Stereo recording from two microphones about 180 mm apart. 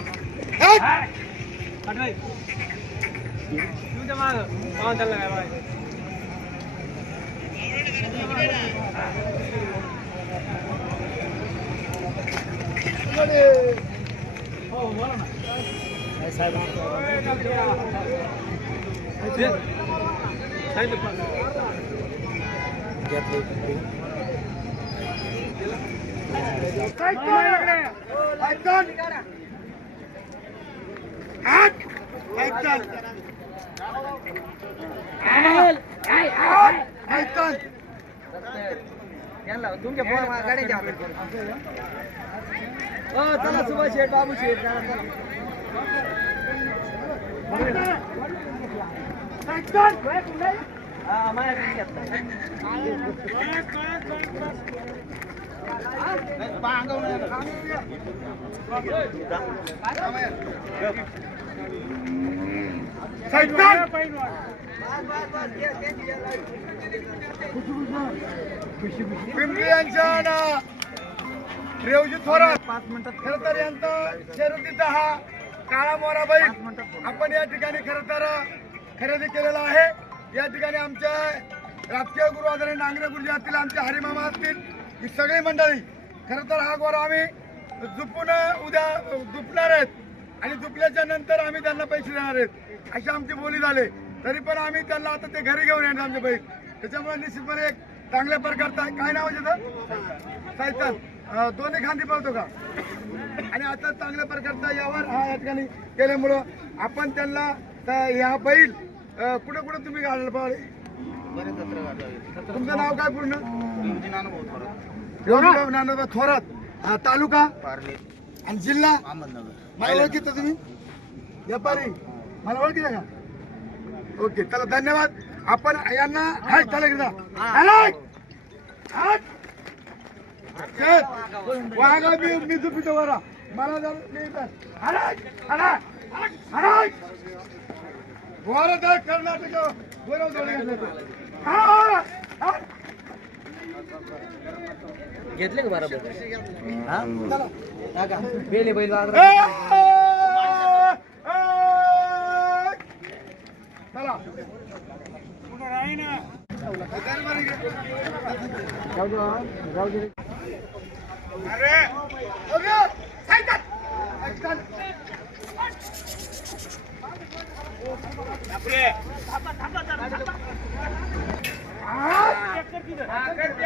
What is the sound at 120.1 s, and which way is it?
A man's voice, 45° left (ahead or behind).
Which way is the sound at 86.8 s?
15° right (ahead or behind).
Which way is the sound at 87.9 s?
10° right (ahead or behind).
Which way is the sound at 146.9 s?
5° right (ahead or behind).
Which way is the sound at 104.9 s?
10° right (ahead or behind).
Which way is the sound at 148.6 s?
55° left (ahead or behind).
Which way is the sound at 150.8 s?
5° right (ahead or behind).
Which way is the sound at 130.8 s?
90° right.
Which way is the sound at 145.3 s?
90° right.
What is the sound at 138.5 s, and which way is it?
A man's voice, 60° right (ahead or behind).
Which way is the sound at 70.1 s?
10° right (ahead or behind).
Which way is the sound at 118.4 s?
45° left (ahead or behind).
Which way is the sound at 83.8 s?
25° right (ahead or behind).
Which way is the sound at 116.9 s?
30° left (ahead or behind).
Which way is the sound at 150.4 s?
30° right (ahead or behind).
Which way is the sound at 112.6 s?
Centre (ahead or behind).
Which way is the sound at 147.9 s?
40° left (ahead or behind).